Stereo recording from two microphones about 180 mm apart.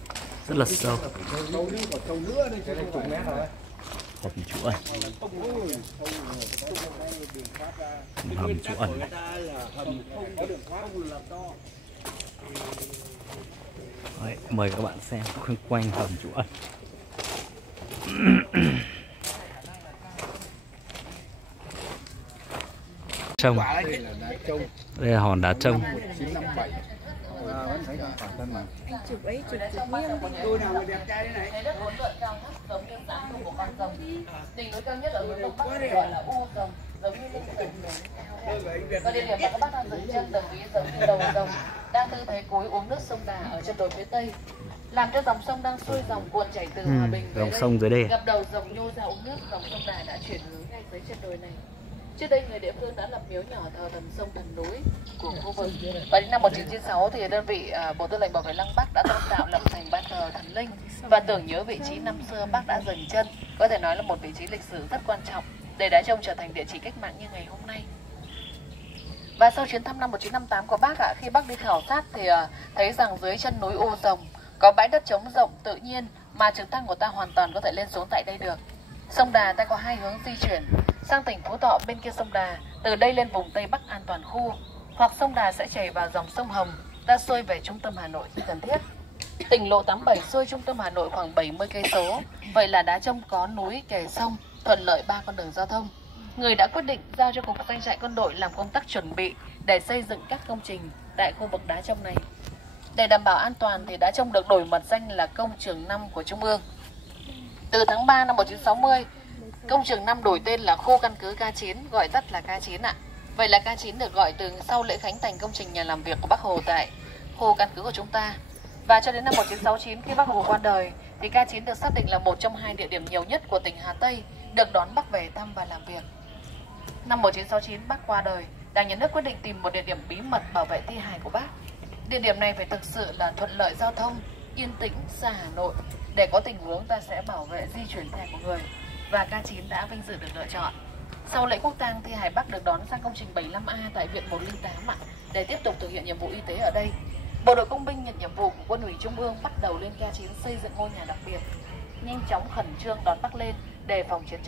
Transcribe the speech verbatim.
Rất là sâu. Hộp trú ẩn. Hầm trú ẩn này. Đấy, mời các bạn xem xung quanh hầm trú ẩn. Trông. Đây là hòn đá trông. Chụp ấy, chụp chụp nghiêng đôi nào mà đẹp trai thế này. Đất uốn lượn cao thấp giống như dáng của một con rồng. Đỉnh núi cao nhất ở hướng đông bắc gọi là U rồng, giống như những cái đỉnh. Và địa điểm mà các bác đang dừng chân đồng ý giống như đầu rồng, đang tư thế cúi uống nước sông Đà ở chân đồi phía tây, làm cho dòng sông đang xuôi dòng cuộn chảy từ Hòa Bình về đây. Dưới đây gặp đầu dòng nhô ra uống nước, dòng sông Đà đã chuyển hướng ngay dưới chân đồi này. Trước đây người địa phương đã lập miếu nhỏ thờ thần sông thần núi của khu vực. Và đến năm một nghìn chín trăm chín mươi sáu thì đơn vị uh, Bộ Tư lệnh Bảo vệ Lăng Bắc đã tôn tạo lập thành ban thờ thần linh và tưởng nhớ vị trí năm xưa Bác đã dừng chân. Có thể nói là một vị trí lịch sử rất quan trọng để Đá Trông trở thành địa chỉ cách mạng như ngày hôm nay. Và sau chuyến thăm năm một nghìn chín trăm năm mươi tám của Bác ạ, khi Bác đi khảo sát thì uh, thấy rằng dưới chân núi U Rồng có bãi đất trống rộng tự nhiên mà trực thăng của ta hoàn toàn có thể lên xuống tại đây được. Sông Đà ta có hai hướng di chuyển, sang tỉnh Phú Thọ bên kia sông Đà, từ đây lên vùng Tây Bắc an toàn khu, hoặc sông Đà sẽ chảy vào dòng sông Hồng, ta xuôi về trung tâm Hà Nội khi cần thiết. Tỉnh lộ tám mươi bảy xuôi trung tâm Hà Nội khoảng bảy mươi cây số, vậy là Đá Trông có núi kè sông, thuận lợi ba con đường giao thông. Người đã quyết định giao cho Cục Doanh trại Quân đội làm công tác chuẩn bị để xây dựng các công trình tại khu vực Đá Trông này. Để đảm bảo an toàn thì Đá Trông được đổi mật danh là Công trường năm của Trung ương. Từ tháng ba năm một nghìn chín trăm sáu mươi, Công trường năm đổi tên là Khu Căn cứ K chín, gọi tắt là K chín ạ. Vậy là K chín được gọi từ sau lễ khánh thành công trình nhà làm việc của Bác Hồ tại khu căn cứ của chúng ta. Và cho đến năm một nghìn chín trăm sáu mươi chín khi Bác Hồ qua đời thì K chín được xác định là một trong hai địa điểm nhiều nhất của tỉnh Hà Tây được đón Bác về thăm và làm việc. Năm một nghìn chín trăm sáu mươi chín Bác qua đời, Đảng Nhà nước quyết định tìm một địa điểm bí mật bảo vệ thi hài của Bác. Địa điểm này phải thực sự là thuận lợi giao thông, yên tĩnh, xa Hà Nội, để có tình huống ta sẽ bảo vệ di chuyển thẻ của người. Và K chín đã vinh dự được lựa chọn. Sau lễ quốc tang, thi hài Bác được đón sang công trình bảy mươi lăm A tại viện một không tám ạ, để tiếp tục thực hiện nhiệm vụ y tế ở đây. Bộ đội công binh nhận nhiệm vụ của Quân ủy Trung ương bắt đầu lên K chín xây dựng ngôi nhà đặc biệt, nhanh chóng khẩn trương đón Bác lên để phòng chiến tranh.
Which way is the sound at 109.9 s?
20° left (ahead or behind).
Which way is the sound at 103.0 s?
15° left (ahead or behind).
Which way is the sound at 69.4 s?
Centre (ahead or behind).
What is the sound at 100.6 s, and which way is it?
A woman's voice, 40° left (ahead or behind).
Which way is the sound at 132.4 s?
15° right (ahead or behind).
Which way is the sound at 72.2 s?
25° left (ahead or behind).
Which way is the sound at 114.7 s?
Centre (ahead or behind).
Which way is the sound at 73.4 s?
Centre (ahead or behind).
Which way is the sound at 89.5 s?
30° right (ahead or behind).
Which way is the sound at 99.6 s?
20° left (ahead or behind).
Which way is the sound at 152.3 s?
10° right (ahead or behind).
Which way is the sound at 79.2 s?
Centre (ahead or behind).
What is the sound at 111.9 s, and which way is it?
A woman's voice, 15° left (ahead or behind).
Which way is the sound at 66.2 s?
5° right (ahead or behind).